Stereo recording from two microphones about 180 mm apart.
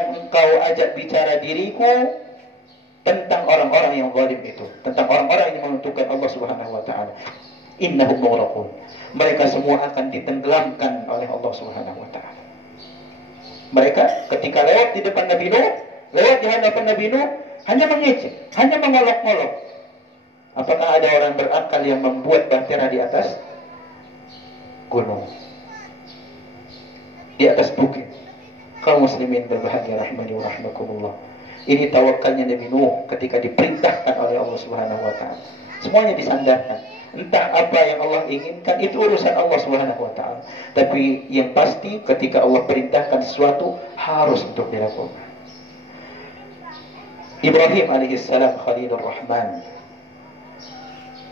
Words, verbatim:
Engkau ajak bicara diriku tentang orang-orang yang zalim itu, tentang orang-orang yang menentukan Allah Subhanahu wa taala. Innahum mughraqun. Mereka semua akan ditenggelamkan oleh Allah Subhanahu wa taala. Mereka ketika lewat di depan Nabi Nuh, lewat di hadapan Nabi Nuh, hanya mengejek, hanya mengolok-olok. Apakah ada orang berakal yang membuat bahtera di atas gunung, di atas bukit? Kaum muslimin berbahagia rahmani wa rahmakumullah. Ini tawakalnya Nabi Nuh ketika diperintahkan oleh Allah Subhanahu wa taala. Semuanya disandarkan. Entah apa yang Allah inginkan, itu urusan Allah Subhanahu wa taala. Tapi yang pasti ketika Allah perintahkan sesuatu harus untuk dilakukan. Ibrahim alaihissalam Khalilur Rahman,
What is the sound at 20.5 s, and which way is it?
A man's voice, 30° left (ahead or behind).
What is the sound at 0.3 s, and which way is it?
Speech, 35° left (ahead or behind).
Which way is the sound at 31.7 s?
35° left (ahead or behind).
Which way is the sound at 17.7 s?
35° left (ahead or behind).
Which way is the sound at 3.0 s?
35° left (ahead or behind).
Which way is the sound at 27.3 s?
35° left (ahead or behind).